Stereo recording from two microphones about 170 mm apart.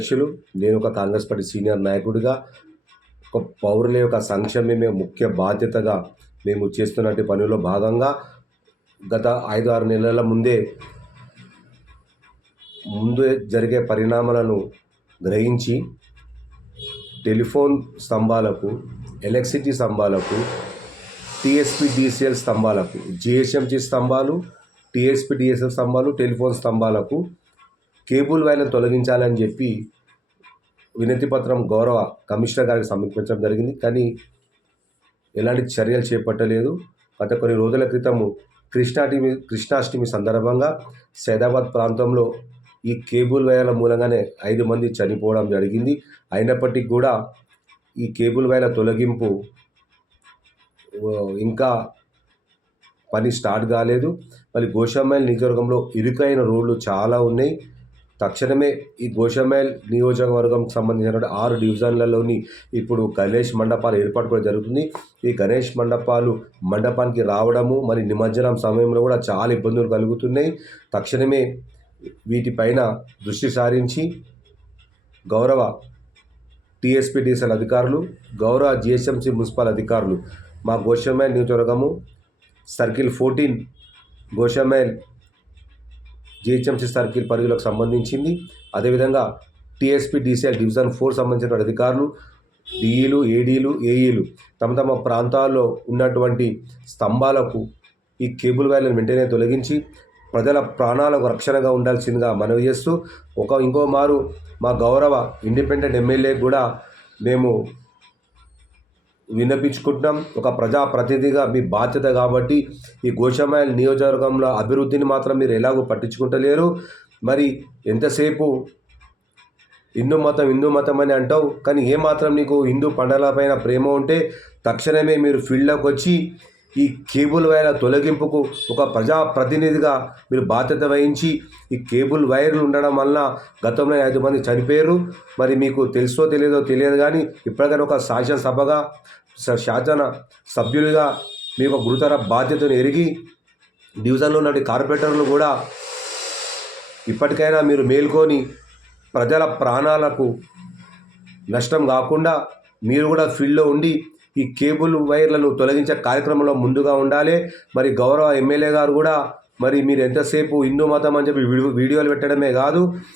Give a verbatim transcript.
అధ్యక్షులు, నేను ఒక కాంగ్రెస్ పార్టీ సీనియర్ నాయకుడిగా ఒక పౌరుల యొక్క సంక్షేమమే ముఖ్య బాధ్యతగా మేము చేస్తున్నటువంటి పనిలో భాగంగా గత ఐదు ఆరు నెలల ముందే ముందు జరిగే పరిణామాలను గ్రహించి టెలిఫోన్ స్తంభాలకు, ఎలక్ట్రిసిటీ స్తంభాలకు, టీఎస్పీడీసీఎల్ స్తంభాలకు, జిహెచ్ఎంసీ స్తంభాలు, టీఎస్పీడీసీఎల్ స్తంభాలు, టెలిఫోన్ స్తంభాలకు కేబుల్ వైర్లను తొలగించాలని చెప్పి వినతి పత్రం గౌరవ కమిషనర్ గారికి సమర్పించడం జరిగింది. కానీ ఎలాంటి చర్యలు చేపట్టలేదు. గత కొన్ని రోజుల క్రితము కృష్ణాష్టమి కృష్ణాష్టమి సందర్భంగా సైదాబాద్ ప్రాంతంలో ఈ కేబుల్ వైర్ల మూలంగానే ఐదు మంది చనిపోవడం జరిగింది. అయినప్పటికీ కూడా ఈ కేబుల్ వైర్ల తొలగింపు ఇంకా పని స్టార్ట్ కాలేదు. మరి గోషామైల్ నియోజకవర్గంలో ఇరుకైన రోడ్లు చాలా ఉన్నాయి. తక్షణమే ఈ గోషామైల్ నియోజకవర్గంకి సంబంధించిన ఆరు డివిజన్లలోని ఇప్పుడు గణేష్ మండపాలు ఏర్పాటు కూడా జరుగుతుంది. ఈ గణేష్ మండపాలు మండపానికి రావడము మరి నిమజ్జనం సమయంలో కూడా చాలా ఇబ్బందులు కలుగుతున్నాయి. తక్షణమే వీటిపైన దృష్టి సారించి గౌరవ టీఎస్పీడీసీఎల్ అధికారులు, గౌరవ జిహెచ్ఎంసీ మున్సిపల్ అధికారులు మా Goshamahal నియోజకవర్గము circle fourteen Goshamahal GHMC circle పరిధిలోకి సంబంధించింది. అదేవిధంగా టీఎస్పీడీసీఎల్ డివిజన్ ఫోర్ సంబంధించిన అధికారులు, డిఈలు, ఏడీలు, ఏఈలు తమ తమ ప్రాంతాల్లో ఉన్నటువంటి స్తంభాలకు ఈ కేబుల్ వైర్లను వెంటనే తొలగించి ప్రజల ప్రాణాలకు రక్షణగా ఉండాల్సిందిగా మనవి చేస్తూ ఒక ఇంకో మారు మా గౌరవ ఇండిపెండెంట్ ఎమ్మెల్యే కూడా మేము విన్నపించుకుంటున్నాం. ఒక ప్రజాప్రతినిధిగా మీ బాధ్యత కాబట్టి ఈ గోషామైల్ నియోజకవర్గంలో అభివృద్ధిని మాత్రం మీరు ఎలాగో పట్టించుకుంటలేరు. మరి ఎంతసేపు హిందూ మతం హిందూ మతం అని అంటావు, కానీ ఏమాత్రం నీకు హిందూ పండుగలపైన ప్రేమ ఉంటే తక్షణమే మీరు ఫీల్డ్లోకి వచ్చి ఈ కేబుల్ వైర్ల తొలగింపుకు ఒక ప్రజాప్రతినిధిగా మీరు బాధ్యత వహించి ఈ కేబుల్ వైర్లు ఉండడం వల్ల గతంలో ఐదు మంది చనిపోయారు. మరి మీకు తెలుసో తెలియదో తెలియదు కానీ ఇప్పటికైనా ఒక శాసనసభగా శాసన సభ్యులుగా మీకు గురుతర బాధ్యతను ఎరిగి డివిజన్లో ఉన్న కార్పొరేటర్లు కూడా ఇప్పటికైనా మీరు మేల్కొని ప్రజల ప్రాణాలకు నష్టం కాకుండా మీరు కూడా ఫీల్డ్లో ఉండి ఈ కేబుల్ వైర్లను తొలగించే కార్యక్రమంలో ముందుగా ఉండాలి. మరి గౌరవ ఎమ్మెల్యే గారు కూడా మరి మీరు ఎంతసేపు హిందూ మతం అని చెప్పి వీడియోలు పెట్టడమే కాదు,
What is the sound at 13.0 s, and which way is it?
Speech, 20° right (ahead or behind).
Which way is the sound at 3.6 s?
25° right (ahead or behind).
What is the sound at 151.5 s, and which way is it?
Speech, 20° right (ahead or behind).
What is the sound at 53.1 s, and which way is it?
Speech, 20° right (ahead or behind).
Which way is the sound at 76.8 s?
20° right (ahead or behind).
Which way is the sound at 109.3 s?
15° right (ahead or behind).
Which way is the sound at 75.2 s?
20° right (ahead or behind).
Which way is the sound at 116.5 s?
15° right (ahead or behind).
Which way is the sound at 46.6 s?
15° right (ahead or behind).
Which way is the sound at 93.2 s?
20° right (ahead or behind).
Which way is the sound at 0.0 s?
20° right (ahead or behind).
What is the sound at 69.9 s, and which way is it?
Speech, 20° right (ahead or behind).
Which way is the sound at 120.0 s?
25° right (ahead or behind).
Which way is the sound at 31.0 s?
20° right (ahead or behind).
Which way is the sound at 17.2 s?
20° right (ahead or behind).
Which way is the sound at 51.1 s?
20° right (ahead or behind).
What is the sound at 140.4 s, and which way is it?
Speech, 20° right (ahead or behind).